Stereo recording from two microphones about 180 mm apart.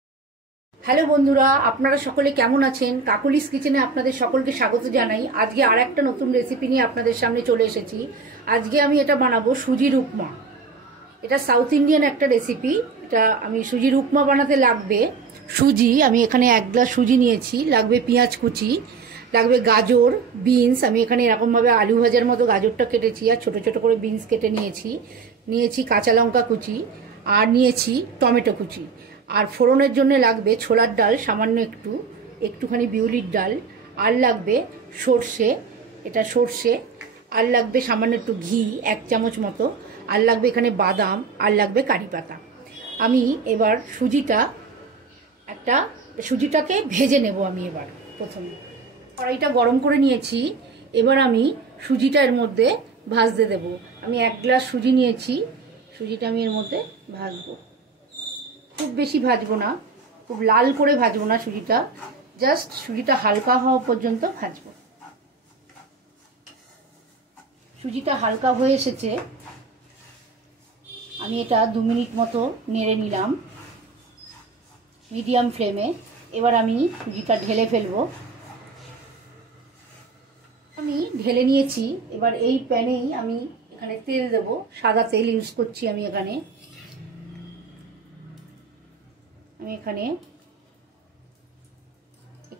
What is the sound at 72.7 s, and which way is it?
A woman's voice, 40° right (ahead or behind).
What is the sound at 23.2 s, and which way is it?
A woman's voice, 50° right (ahead or behind).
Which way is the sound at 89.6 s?
55° right (ahead or behind).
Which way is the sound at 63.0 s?
55° right (ahead or behind).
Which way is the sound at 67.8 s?
35° right (ahead or behind).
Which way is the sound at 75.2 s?
35° right (ahead or behind).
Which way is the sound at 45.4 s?
45° right (ahead or behind).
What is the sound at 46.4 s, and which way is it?
A woman's voice, 40° right (ahead or behind).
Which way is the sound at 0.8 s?
50° right (ahead or behind).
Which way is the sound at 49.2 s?
60° right (ahead or behind).